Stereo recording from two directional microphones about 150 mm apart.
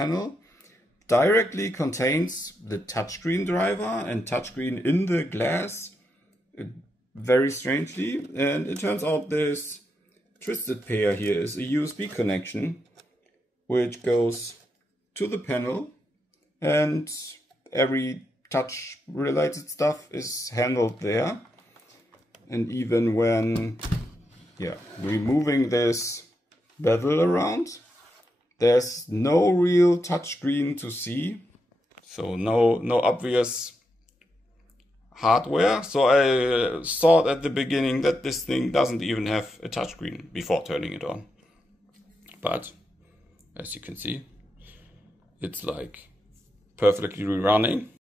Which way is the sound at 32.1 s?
5° right (ahead or behind).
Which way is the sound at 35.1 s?
Centre (ahead or behind).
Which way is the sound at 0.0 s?
25° left (ahead or behind).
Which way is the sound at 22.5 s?
20° left (ahead or behind).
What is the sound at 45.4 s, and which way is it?
Speech, 10° right (ahead or behind).